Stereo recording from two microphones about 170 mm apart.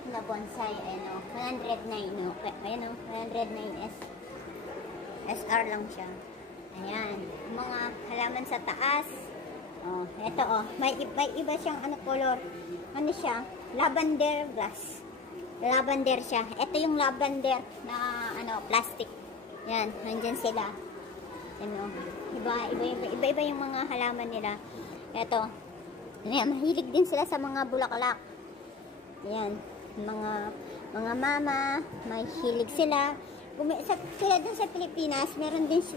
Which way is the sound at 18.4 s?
35° left (ahead or behind).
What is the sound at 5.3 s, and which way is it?
A woman's voice, 45° left (ahead or behind).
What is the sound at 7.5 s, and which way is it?
A woman's voice, 40° left (ahead or behind).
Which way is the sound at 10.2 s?
35° left (ahead or behind).